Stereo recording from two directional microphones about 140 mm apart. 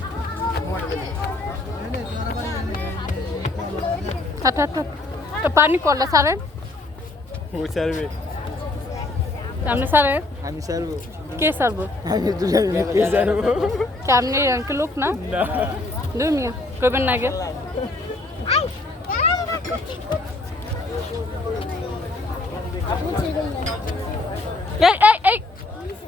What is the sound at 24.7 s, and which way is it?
Speech, 5° right (ahead or behind).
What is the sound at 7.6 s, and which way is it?
Speech, centre (ahead or behind).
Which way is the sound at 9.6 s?
15° right (ahead or behind).